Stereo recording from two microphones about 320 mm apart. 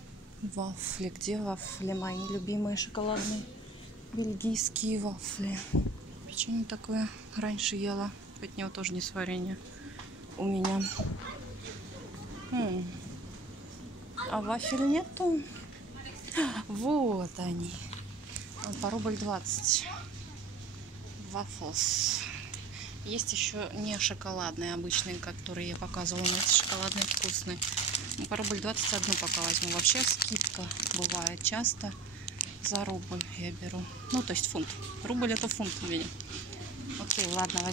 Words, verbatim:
Вафли. Где вафли? Мои любимые шоколадные бельгийские вафли. Печенье такое раньше ела. От него тоже не сварение у меня. М-м. А вафель нету. Вот они. По рубль двадцать. Waffles. Есть еще не шоколадные, обычные, которые я показывала, но эти шоколадные вкусные. По рубль двадцать одну пока возьму. Вообще скидка бывает часто. За рубль я беру. Ну, то есть фунт. Рубль это фунт у меня. Окей, ладно, возьму.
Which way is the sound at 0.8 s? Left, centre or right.
Centre.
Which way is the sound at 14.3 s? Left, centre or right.
Centre.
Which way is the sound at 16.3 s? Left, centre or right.
Centre.